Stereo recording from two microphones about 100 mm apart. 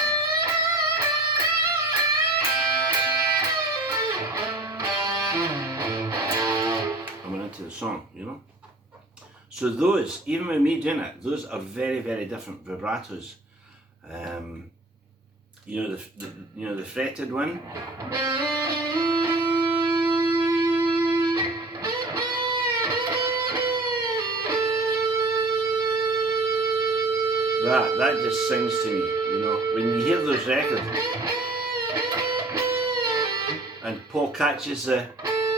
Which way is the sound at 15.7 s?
15° right (ahead or behind).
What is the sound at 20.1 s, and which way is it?
Music, 50° right (ahead or behind).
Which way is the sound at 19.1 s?
55° right (ahead or behind).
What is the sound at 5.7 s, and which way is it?
Music, 50° right (ahead or behind).